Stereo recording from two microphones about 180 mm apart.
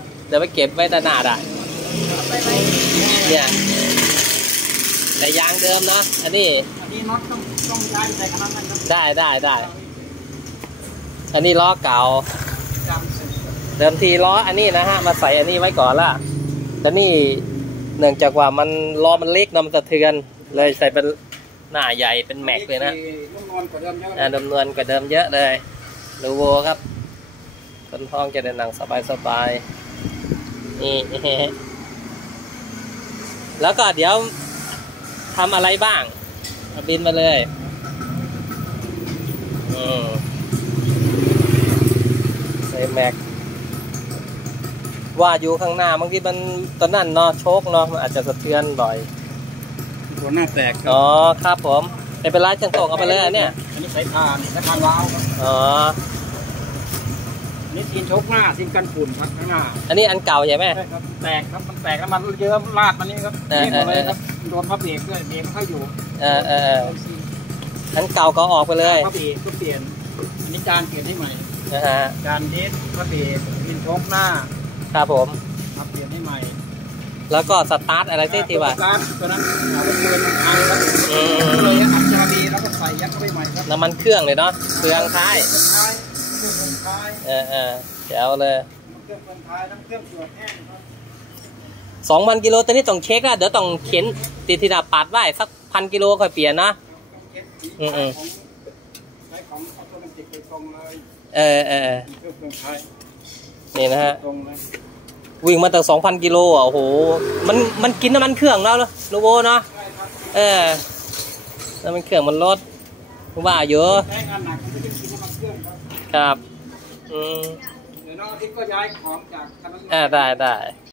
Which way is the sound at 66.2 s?
20° right (ahead or behind).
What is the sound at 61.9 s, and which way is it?
Speech, 5° right (ahead or behind).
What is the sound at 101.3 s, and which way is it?
Speech, 35° right (ahead or behind).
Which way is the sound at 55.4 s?
25° right (ahead or behind).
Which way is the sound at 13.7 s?
15° right (ahead or behind).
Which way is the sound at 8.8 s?
25° right (ahead or behind).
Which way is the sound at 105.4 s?
30° right (ahead or behind).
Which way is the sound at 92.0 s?
30° right (ahead or behind).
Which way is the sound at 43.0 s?
15° right (ahead or behind).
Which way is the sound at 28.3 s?
10° right (ahead or behind).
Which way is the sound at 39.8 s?
25° right (ahead or behind).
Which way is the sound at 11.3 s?
25° right (ahead or behind).